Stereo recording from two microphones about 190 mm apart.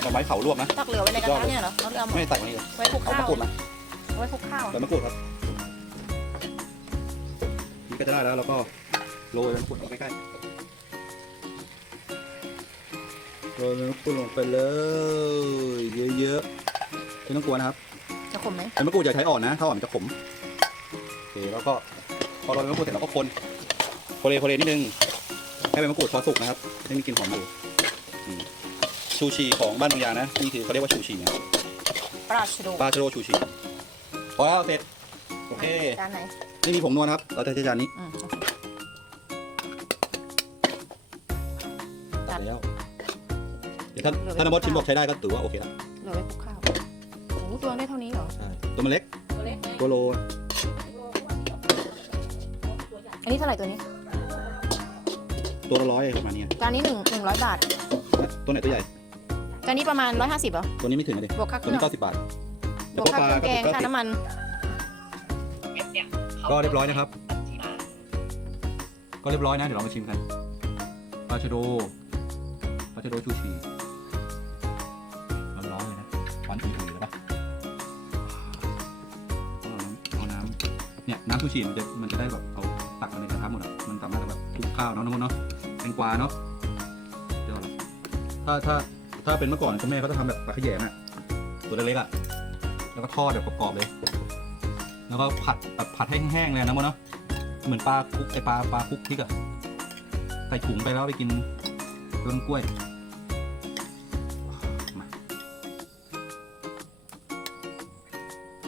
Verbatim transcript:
เอาไว้เผาลวกนะตักเหลือไว้ในกระทะเนี่ยเหรอไม่ใส่ไว้นี่เลยไว้คลุกข้าวเอามะกรูดมาไว้คลุกข้าวใส่มะกรูดครับนี่ก็จะได้แล้วเราก็โรยมะกรูดลงใกล้ๆโรยมะกรูดลงไปเลยเยอะๆไม่ต้องกลัวนะครับจะขมไหมมะกรูดอย่าใช้อ่อนนะถ้าอ่อนมันจะขมโอเคแล้วก็พอโรยมะกรูดเสร็จเราก็คนโคเลโคเลนิดนึงให้ใบมะกรูดพอสุกนะครับให้มีกลิ่นหอมอยู่ชูชีของบ้านบางอย่างนะนี่คือเขาเรียกว่าชูชีนะปลาชโดปลาชโดชูชีพอแล้วเสร็จโอเคจานไหนนี่มีผงนวลครับเราจะใช้จานนี้ตัดแล้วเดี๋ยวถ้าถ้าน้ำบอสชิมบอกใช้ได้ก็ถือว่าโอเคแล้วเราไว้คลุกข้าวโอ้ตัวได้เท่านี้เหรอใช่ตัวมันเล็กตัวโลอันนี้เท่าไหร่ตัวนี้ตัวละร้อยประมาณนี้จานนี้หนึ่งหนึ่งร้อยบาทตัวไหนตัวใหญ่จานนี้ประมาณร้อยห้าสิบเหรอตัวนี้ไม่ถึงเลยบวกค่าเครื่องตัวนี้เก้าสิบบาทบวกค่าเครื่องแกงค่าน้ำมันก็เรียบร้อยนะครับก็เรียบร้อยนะเดี๋ยวเรามาชิมกันปลาชโดปลาชโดชูชีร้อนๆเลยนะหวานถี่ๆเลยปะเอาน้ำเนี่ยน้ำชูชีมันจะมันจะได้แบบเอาตักมาในกระทะหมดอ่ะมันสามารถแบบคลุกข้าวเนาะน้ำมันเนาะแตงกวาเนาะเดี๋ยวถ้าถ้าถ้าเป็นเมื่อก่อนคุณแม่เขาจะทำแบบปลาขยงอ่ะตัวเล็กๆอ่ะแล้วก็ทอดแบบกรอบๆเลยแล้วก็ผัดแบบผัดให้แห้งๆเลยนะมันเนาะเหมือนปลาคุกไอปลาปลาคุกพริกอ่ะใส่ถุงไปแล้วไปกินต้นกล้วย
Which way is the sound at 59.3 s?
Centre (ahead or behind).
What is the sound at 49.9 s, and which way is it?
Speech, 50° left (ahead or behind).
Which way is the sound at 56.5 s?
15° left (ahead or behind).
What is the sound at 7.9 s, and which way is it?
Speech, 50° left (ahead or behind).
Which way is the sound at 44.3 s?
35° left (ahead or behind).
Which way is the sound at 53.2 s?
15° left (ahead or behind).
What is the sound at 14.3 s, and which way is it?
Speech, 30° left (ahead or behind).